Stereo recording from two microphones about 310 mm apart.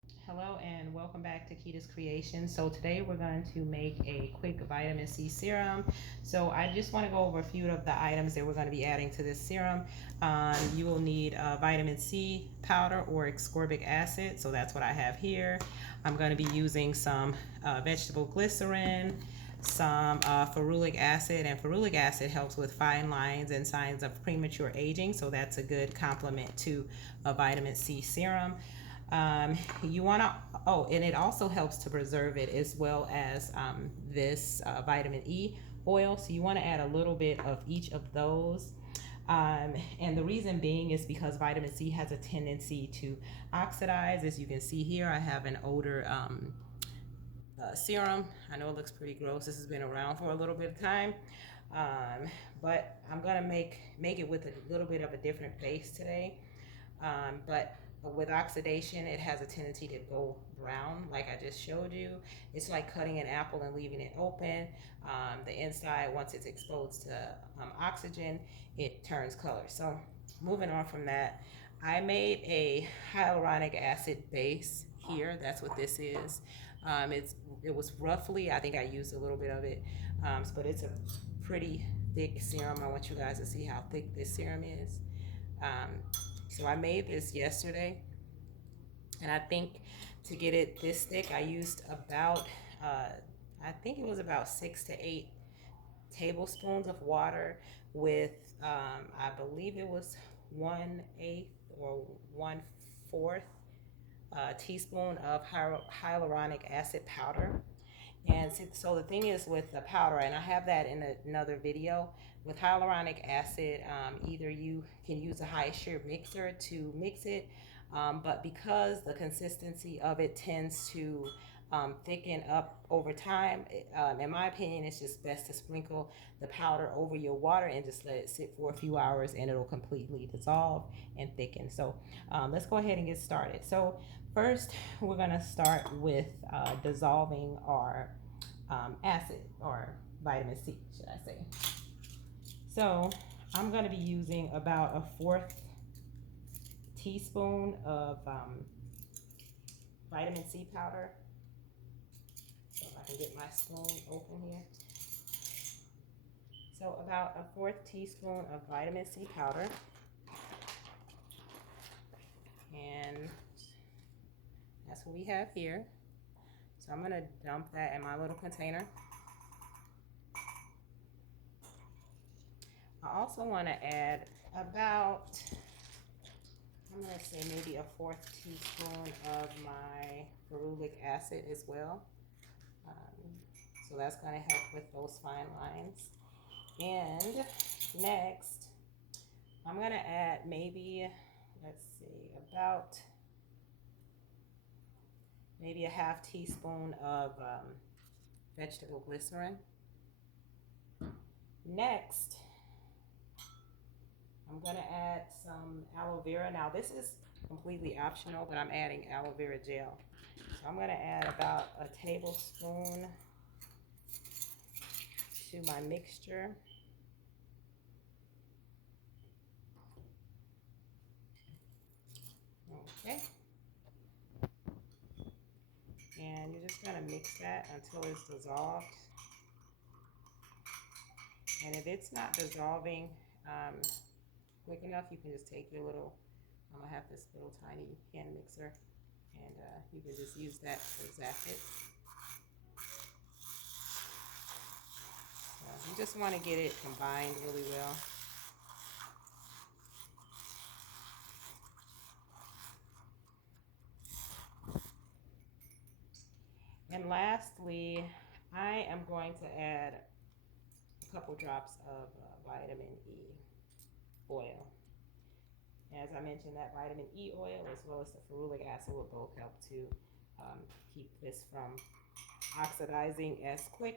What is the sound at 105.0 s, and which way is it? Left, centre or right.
Speech, right.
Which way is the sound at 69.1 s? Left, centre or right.
Right.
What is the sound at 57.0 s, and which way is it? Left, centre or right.
Speech, right.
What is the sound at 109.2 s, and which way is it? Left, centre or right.
Speech, right.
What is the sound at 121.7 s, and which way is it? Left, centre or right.
Cutlery, right.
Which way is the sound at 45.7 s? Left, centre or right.
Right.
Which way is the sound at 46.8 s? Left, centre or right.
Right.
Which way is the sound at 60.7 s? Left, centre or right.
Right.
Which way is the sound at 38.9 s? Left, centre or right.
Right.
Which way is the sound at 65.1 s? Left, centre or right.
Right.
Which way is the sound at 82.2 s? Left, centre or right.
Right.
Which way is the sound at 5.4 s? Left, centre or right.
Right.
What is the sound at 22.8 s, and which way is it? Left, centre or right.
Speech, right.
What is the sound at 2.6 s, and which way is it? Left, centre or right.
Speech, right.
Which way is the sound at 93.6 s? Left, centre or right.
Right.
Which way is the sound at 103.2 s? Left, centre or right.
Right.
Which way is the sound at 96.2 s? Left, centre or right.
Right.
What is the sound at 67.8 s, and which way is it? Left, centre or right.
Speech, right.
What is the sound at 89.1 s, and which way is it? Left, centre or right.
Speech, right.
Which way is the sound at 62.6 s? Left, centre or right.
Right.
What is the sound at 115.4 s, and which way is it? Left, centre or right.
Cutlery, right.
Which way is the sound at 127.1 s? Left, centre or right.
Right.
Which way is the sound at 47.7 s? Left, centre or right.
Right.